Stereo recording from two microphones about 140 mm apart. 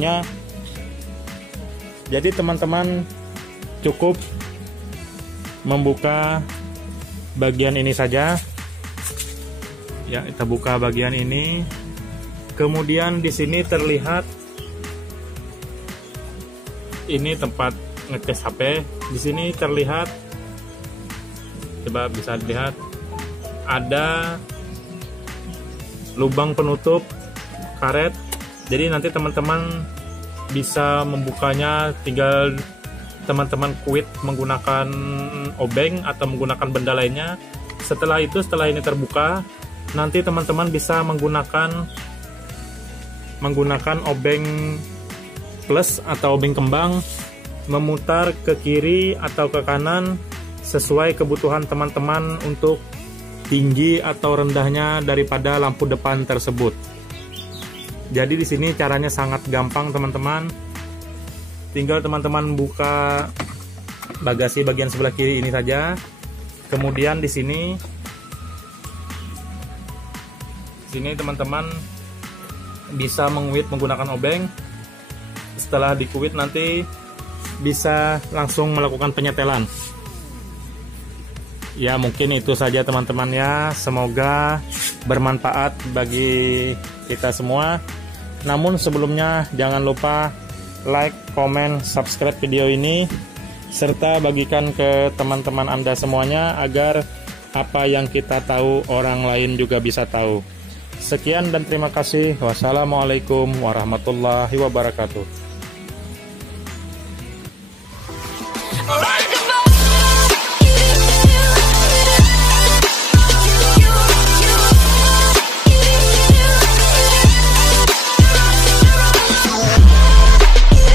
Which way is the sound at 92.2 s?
40° right (ahead or behind).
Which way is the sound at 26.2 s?
10° right (ahead or behind).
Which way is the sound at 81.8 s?
35° right (ahead or behind).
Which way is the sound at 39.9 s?
15° right (ahead or behind).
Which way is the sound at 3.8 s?
50° right (ahead or behind).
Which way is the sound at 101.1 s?
35° right (ahead or behind).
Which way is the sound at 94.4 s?
35° right (ahead or behind).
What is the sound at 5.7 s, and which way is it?
Speech, 40° right (ahead or behind).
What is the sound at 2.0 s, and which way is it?
Speech, 25° right (ahead or behind).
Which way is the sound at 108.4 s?
Centre (ahead or behind).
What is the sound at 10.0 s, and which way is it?
Speech, 30° right (ahead or behind).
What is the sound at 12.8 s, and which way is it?
Speech, 25° right (ahead or behind).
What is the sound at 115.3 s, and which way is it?
Music, centre (ahead or behind).